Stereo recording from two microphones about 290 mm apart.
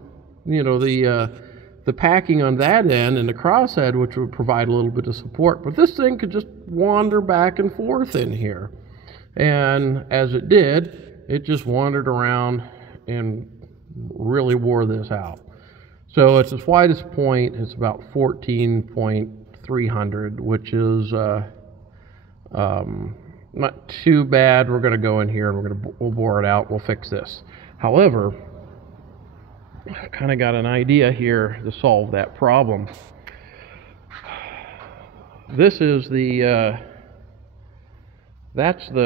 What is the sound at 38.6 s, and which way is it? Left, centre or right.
Speech, centre.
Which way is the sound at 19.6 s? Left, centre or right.
Centre.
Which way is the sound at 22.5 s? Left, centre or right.
Centre.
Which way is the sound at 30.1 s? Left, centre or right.
Right.